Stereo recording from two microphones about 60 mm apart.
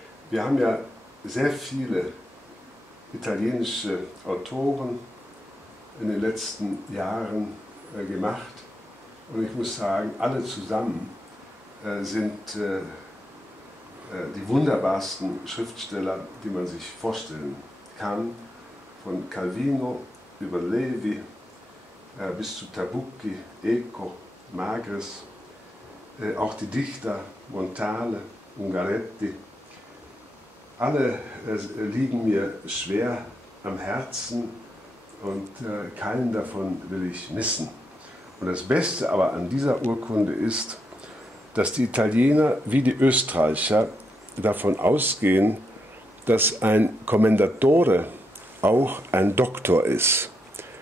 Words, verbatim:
Wir haben ja sehr viele italienische Autoren in den letzten Jahren äh, gemacht und ich muss sagen, alle zusammen äh, sind äh, äh, die wunderbarsten Schriftsteller, die man sich vorstellen kann, von Calvino über Levi äh, bis zu Tabucchi, Eco, Magris, äh, auch die Dichter Montale, Ungaretti, alle äh, liegen mir schwer am Herzen und äh, keinen davon will ich missen. Und das Beste aber an dieser Urkunde ist, dass die Italiener wie die Österreicher davon ausgehen, dass ein Commendatore auch ein Doktor ist.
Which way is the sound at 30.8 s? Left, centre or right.
Centre.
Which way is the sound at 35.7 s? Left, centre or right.
Right.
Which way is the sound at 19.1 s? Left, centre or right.
Centre.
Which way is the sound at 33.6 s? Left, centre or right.
Right.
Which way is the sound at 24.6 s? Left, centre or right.
Centre.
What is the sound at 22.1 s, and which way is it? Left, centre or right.
Speech, centre.